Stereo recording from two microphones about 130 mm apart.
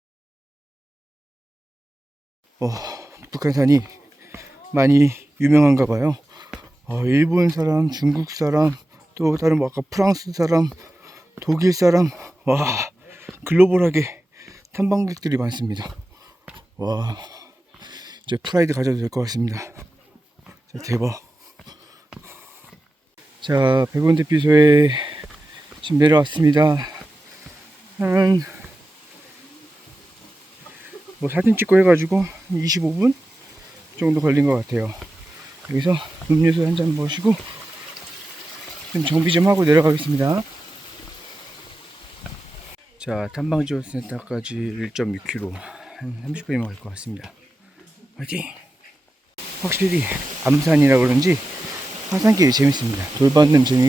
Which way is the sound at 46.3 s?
Centre (ahead or behind).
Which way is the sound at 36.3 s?
25° right (ahead or behind).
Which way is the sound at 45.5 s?
5° right (ahead or behind).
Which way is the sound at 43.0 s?
Centre (ahead or behind).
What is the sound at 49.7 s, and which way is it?
Speech, 15° right (ahead or behind).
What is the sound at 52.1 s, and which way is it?
Speech, 25° right (ahead or behind).